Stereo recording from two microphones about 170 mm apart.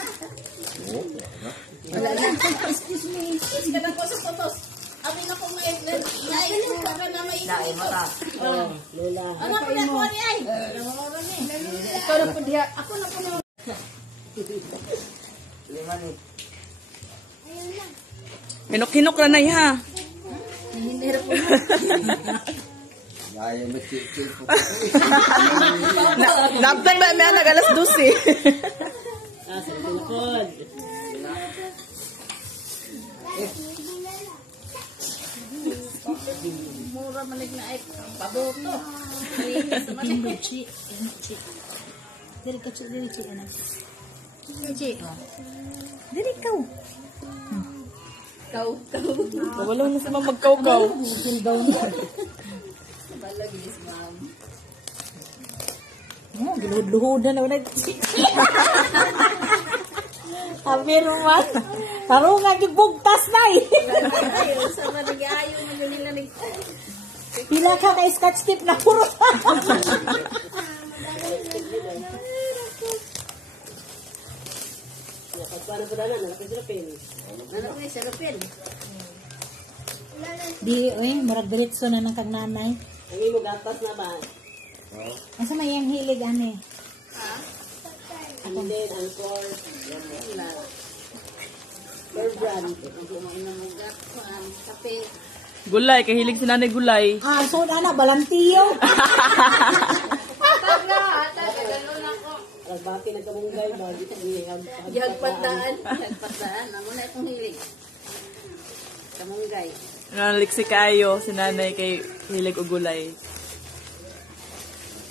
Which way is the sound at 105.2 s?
15° right (ahead or behind).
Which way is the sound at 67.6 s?
15° right (ahead or behind).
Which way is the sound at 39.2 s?
Centre (ahead or behind).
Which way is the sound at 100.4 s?
20° right (ahead or behind).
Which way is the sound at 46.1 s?
10° left (ahead or behind).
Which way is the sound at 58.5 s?
15° right (ahead or behind).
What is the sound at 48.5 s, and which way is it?
Speech, 10° right (ahead or behind).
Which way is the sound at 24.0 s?
15° right (ahead or behind).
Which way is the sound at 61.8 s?
15° right (ahead or behind).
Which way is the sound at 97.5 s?
20° right (ahead or behind).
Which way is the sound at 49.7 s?
35° right (ahead or behind).